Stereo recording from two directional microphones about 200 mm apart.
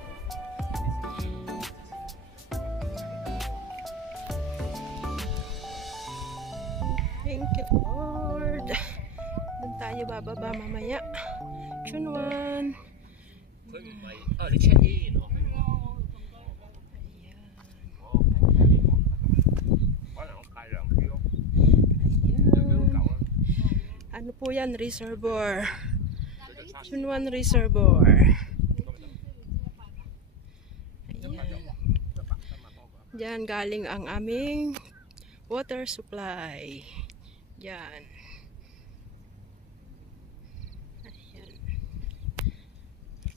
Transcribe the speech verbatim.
Thank you, Lord. Doon tayo bababa mamaya. Chunwan. Ayan. Ano po yan? Reservoir. Chunwan Reservoir. Ayan. Diyan galing ang aming water supply. Diyan. Ayan.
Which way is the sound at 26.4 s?
15° right (ahead or behind).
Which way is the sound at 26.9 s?
Centre (ahead or behind).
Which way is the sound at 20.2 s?
10° right (ahead or behind).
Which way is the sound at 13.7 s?
55° right (ahead or behind).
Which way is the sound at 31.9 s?
Centre (ahead or behind).